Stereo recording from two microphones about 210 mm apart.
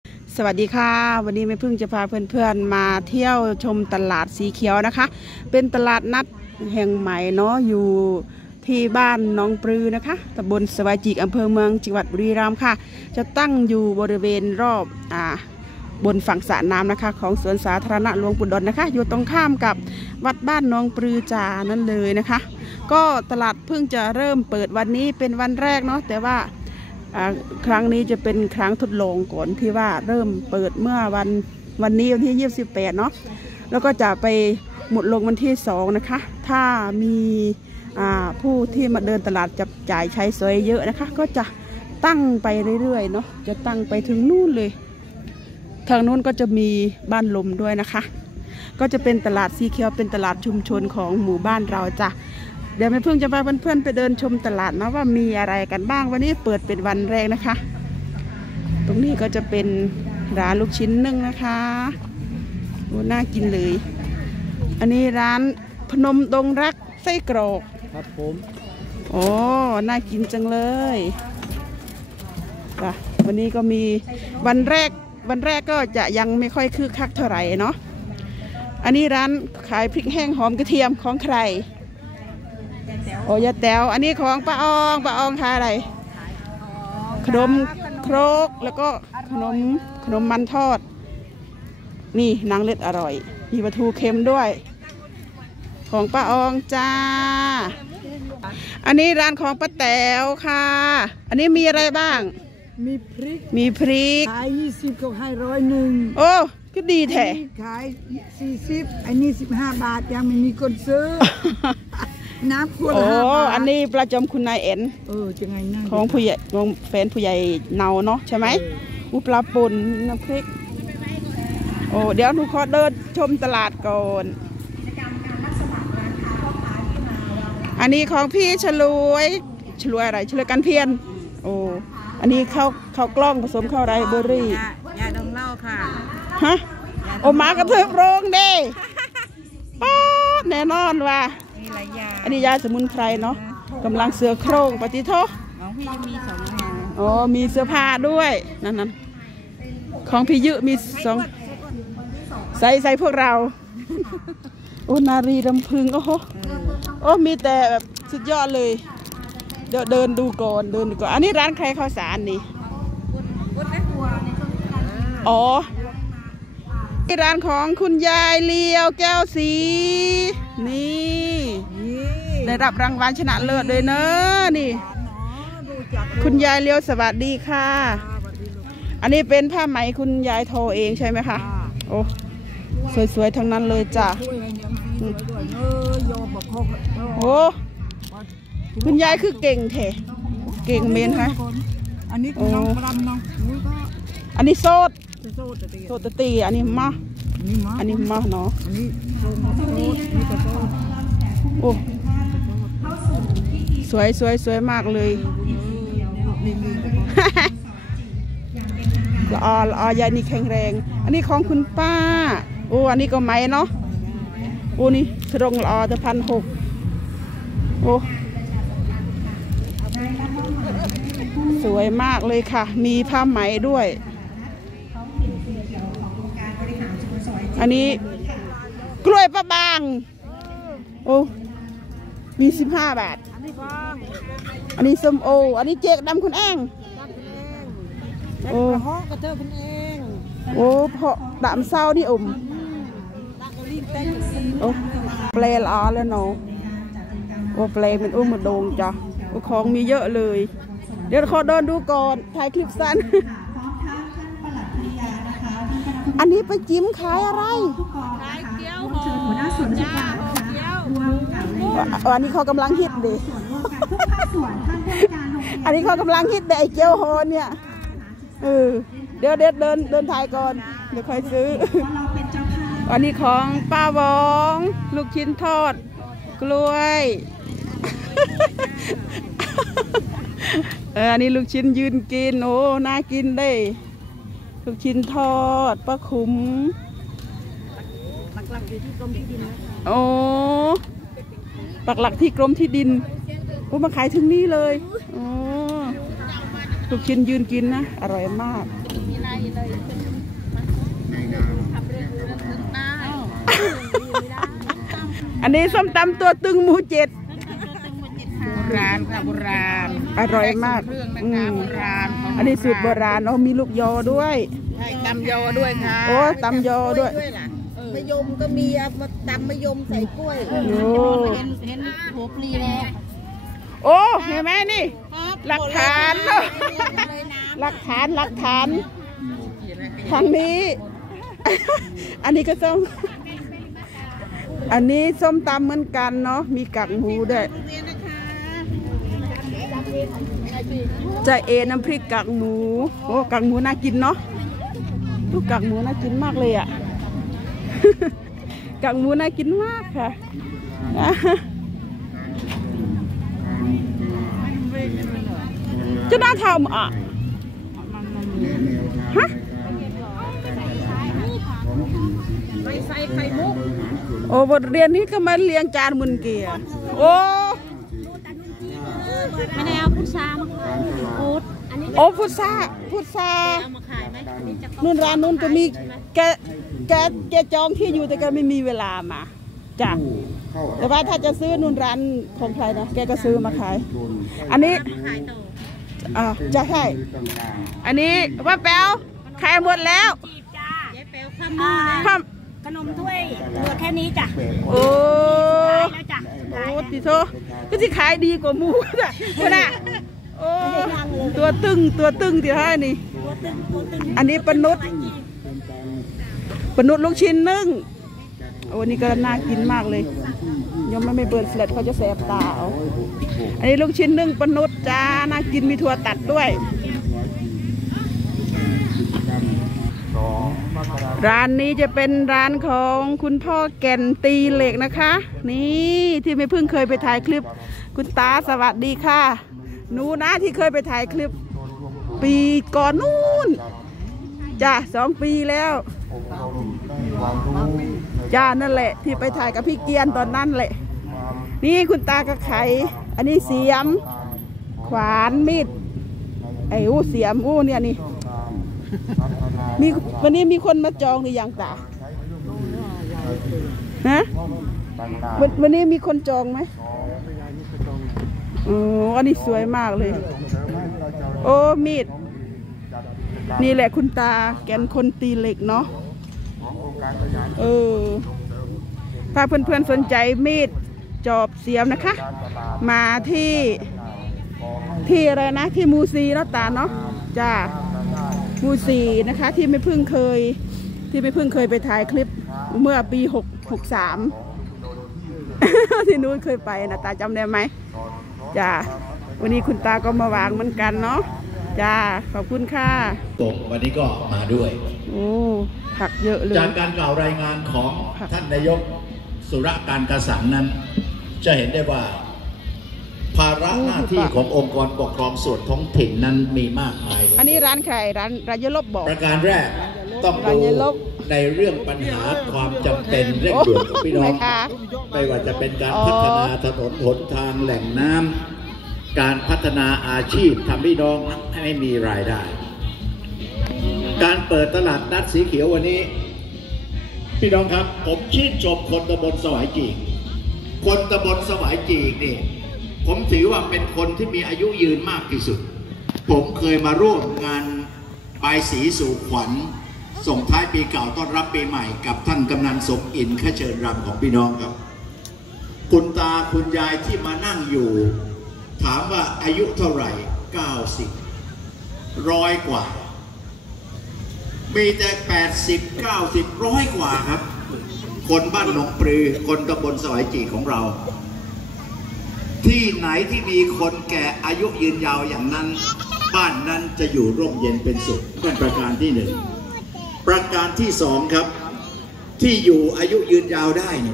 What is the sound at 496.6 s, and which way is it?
A man's voice, 35° right (ahead or behind).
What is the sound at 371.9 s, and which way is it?
Speech, 5° right (ahead or behind).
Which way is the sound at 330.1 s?
25° left (ahead or behind).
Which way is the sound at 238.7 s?
15° left (ahead or behind).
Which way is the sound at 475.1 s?
Centre (ahead or behind).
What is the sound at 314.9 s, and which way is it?
Speech, 35° right (ahead or behind).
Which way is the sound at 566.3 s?
5° right (ahead or behind).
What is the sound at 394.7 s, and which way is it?
Speech, centre (ahead or behind).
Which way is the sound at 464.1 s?
25° left (ahead or behind).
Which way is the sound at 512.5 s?
35° right (ahead or behind).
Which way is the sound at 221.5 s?
10° right (ahead or behind).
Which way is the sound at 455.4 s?
15° right (ahead or behind).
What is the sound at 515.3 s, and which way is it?
A man's voice, 35° right (ahead or behind).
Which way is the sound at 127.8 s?
Centre (ahead or behind).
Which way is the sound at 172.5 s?
5° left (ahead or behind).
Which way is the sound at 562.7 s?
10° left (ahead or behind).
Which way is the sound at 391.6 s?
Centre (ahead or behind).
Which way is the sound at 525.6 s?
20° left (ahead or behind).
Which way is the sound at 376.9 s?
25° left (ahead or behind).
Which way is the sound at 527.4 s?
25° left (ahead or behind).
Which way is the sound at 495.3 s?
10° right (ahead or behind).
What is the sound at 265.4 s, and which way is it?
A woman's voice, 10° left (ahead or behind).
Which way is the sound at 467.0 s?
55° left (ahead or behind).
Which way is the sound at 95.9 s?
Centre (ahead or behind).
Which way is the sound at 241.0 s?
10° left (ahead or behind).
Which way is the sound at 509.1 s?
60° right (ahead or behind).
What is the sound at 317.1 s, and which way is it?
Speech, 45° left (ahead or behind).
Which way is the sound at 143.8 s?
10° right (ahead or behind).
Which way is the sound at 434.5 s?
5° left (ahead or behind).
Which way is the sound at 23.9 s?
5° left (ahead or behind).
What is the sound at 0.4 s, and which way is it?
Speech, centre (ahead or behind).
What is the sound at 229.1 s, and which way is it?
A woman's voice, centre (ahead or behind).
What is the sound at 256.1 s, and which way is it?
Speech, 15° left (ahead or behind).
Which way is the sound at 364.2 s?
10° right (ahead or behind).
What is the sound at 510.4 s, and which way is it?
A man's voice, 20° right (ahead or behind).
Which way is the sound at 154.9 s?
15° right (ahead or behind).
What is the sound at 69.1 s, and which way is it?
Speech, centre (ahead or behind).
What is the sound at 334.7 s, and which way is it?
Speech, 15° left (ahead or behind).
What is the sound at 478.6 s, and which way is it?
Speech, 20° left (ahead or behind).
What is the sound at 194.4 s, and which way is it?
Speech, 5° right (ahead or behind).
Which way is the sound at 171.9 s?
30° right (ahead or behind).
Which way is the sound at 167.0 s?
5° right (ahead or behind).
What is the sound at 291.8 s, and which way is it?
Speech, 5° left (ahead or behind).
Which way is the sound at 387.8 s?
5° left (ahead or behind).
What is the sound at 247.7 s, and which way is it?
Speech, 10° left (ahead or behind).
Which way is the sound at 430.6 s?
10° left (ahead or behind).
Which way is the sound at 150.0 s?
Centre (ahead or behind).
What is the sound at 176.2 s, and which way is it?
Child singing, centre (ahead or behind).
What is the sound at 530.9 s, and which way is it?
A man's voice, 15° left (ahead or behind).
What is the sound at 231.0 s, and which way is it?
Speech, 15° left (ahead or behind).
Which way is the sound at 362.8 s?
55° left (ahead or behind).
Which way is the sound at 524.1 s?
5° left (ahead or behind).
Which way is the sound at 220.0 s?
40° right (ahead or behind).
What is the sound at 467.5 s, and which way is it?
Speech, 30° left (ahead or behind).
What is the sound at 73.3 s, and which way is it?
Speech, 10° right (ahead or behind).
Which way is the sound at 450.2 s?
30° left (ahead or behind).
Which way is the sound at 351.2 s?
Centre (ahead or behind).